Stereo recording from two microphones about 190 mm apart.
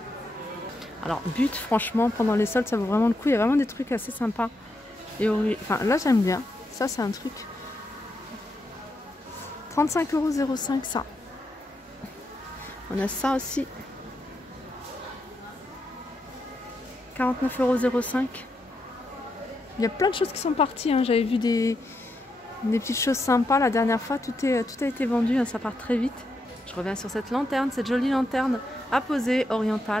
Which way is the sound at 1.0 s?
5° left (ahead or behind).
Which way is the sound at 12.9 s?
5° left (ahead or behind).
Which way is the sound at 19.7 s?
20° left (ahead or behind).